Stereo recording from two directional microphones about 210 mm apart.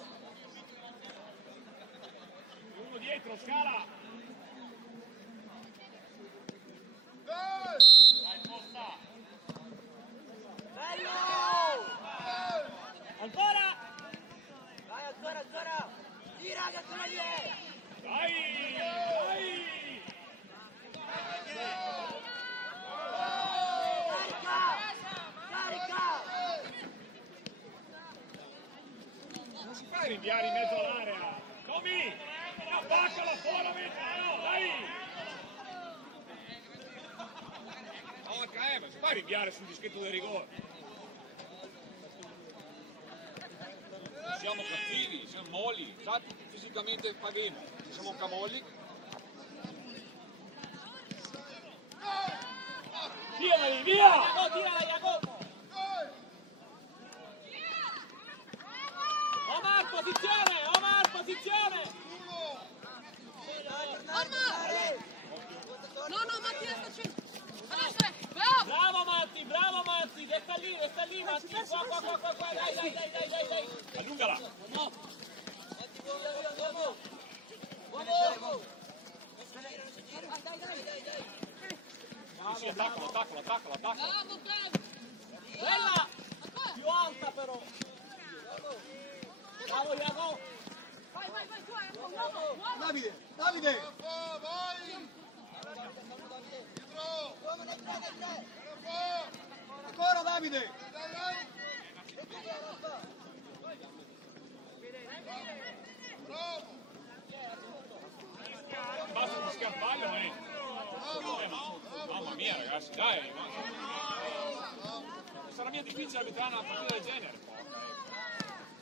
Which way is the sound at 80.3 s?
15° left (ahead or behind).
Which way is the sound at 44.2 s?
Centre (ahead or behind).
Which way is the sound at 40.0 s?
35° right (ahead or behind).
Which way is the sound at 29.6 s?
40° right (ahead or behind).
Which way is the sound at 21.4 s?
Centre (ahead or behind).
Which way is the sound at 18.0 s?
40° right (ahead or behind).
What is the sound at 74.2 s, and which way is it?
Speech, 30° right (ahead or behind).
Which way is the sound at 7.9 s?
25° right (ahead or behind).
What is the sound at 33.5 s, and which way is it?
Speech, 45° right (ahead or behind).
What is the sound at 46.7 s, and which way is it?
A man's voice, 25° right (ahead or behind).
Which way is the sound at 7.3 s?
Centre (ahead or behind).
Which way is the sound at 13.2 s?
25° left (ahead or behind).